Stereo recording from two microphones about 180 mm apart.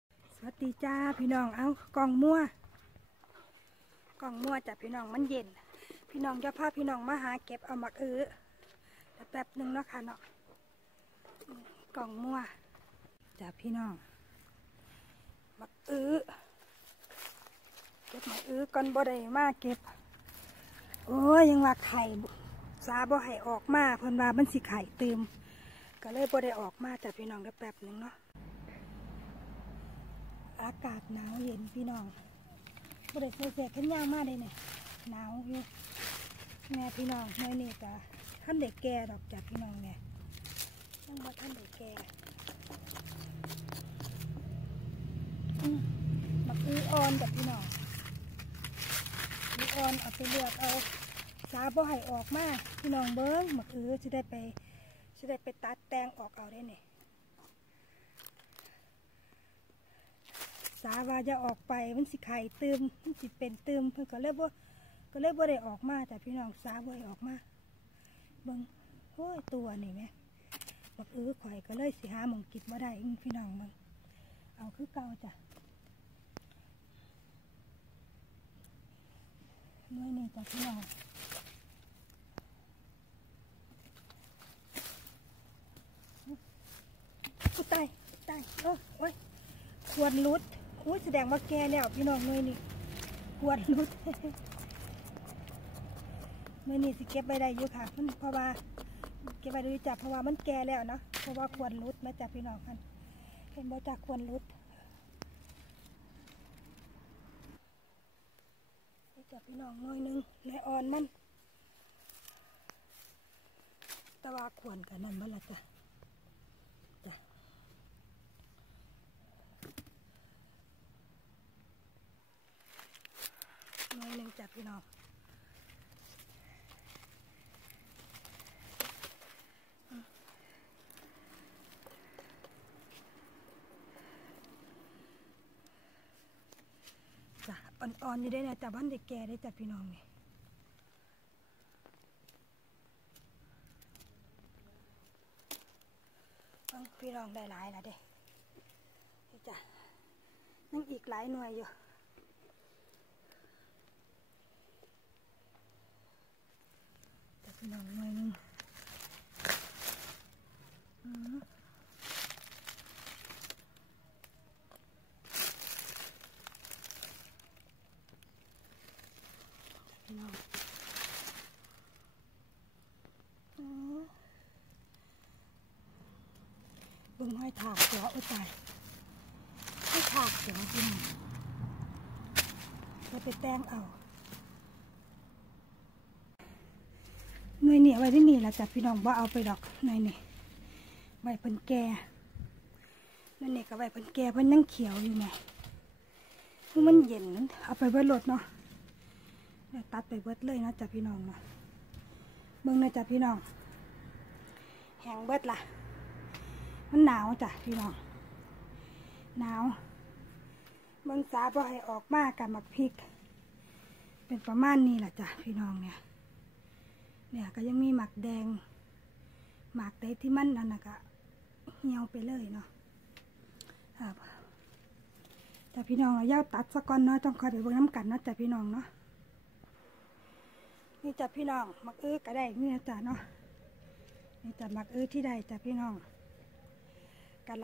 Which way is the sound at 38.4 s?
45° left (ahead or behind).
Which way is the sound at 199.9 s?
5° right (ahead or behind).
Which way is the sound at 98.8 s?
5° left (ahead or behind).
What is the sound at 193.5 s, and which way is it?
Speech, centre (ahead or behind).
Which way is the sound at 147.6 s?
15° left (ahead or behind).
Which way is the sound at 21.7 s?
25° left (ahead or behind).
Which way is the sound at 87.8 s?
50° left (ahead or behind).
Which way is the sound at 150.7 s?
15° left (ahead or behind).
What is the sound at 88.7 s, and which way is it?
Speech, 50° left (ahead or behind).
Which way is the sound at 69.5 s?
40° left (ahead or behind).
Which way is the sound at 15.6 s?
Centre (ahead or behind).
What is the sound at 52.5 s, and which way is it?
Speech, 10° left (ahead or behind).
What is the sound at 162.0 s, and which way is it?
Crumpling, centre (ahead or behind).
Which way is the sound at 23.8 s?
10° left (ahead or behind).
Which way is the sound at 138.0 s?
Centre (ahead or behind).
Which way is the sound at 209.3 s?
5° left (ahead or behind).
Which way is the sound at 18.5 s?
Centre (ahead or behind).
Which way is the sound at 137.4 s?
Centre (ahead or behind).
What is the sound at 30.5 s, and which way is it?
Speech, 35° left (ahead or behind).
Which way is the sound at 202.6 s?
20° right (ahead or behind).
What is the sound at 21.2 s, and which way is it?
A woman's voice, 10° left (ahead or behind).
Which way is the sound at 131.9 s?
10° right (ahead or behind).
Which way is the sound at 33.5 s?
30° left (ahead or behind).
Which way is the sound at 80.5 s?
5° left (ahead or behind).